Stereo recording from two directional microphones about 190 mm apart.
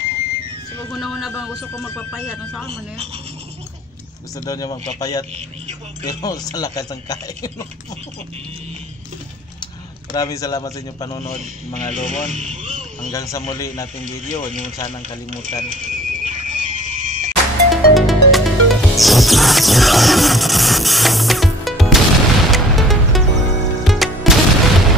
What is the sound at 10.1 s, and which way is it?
Speech, 20° left (ahead or behind).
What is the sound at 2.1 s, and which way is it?
Speech, 5° right (ahead or behind).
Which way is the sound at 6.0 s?
20° left (ahead or behind).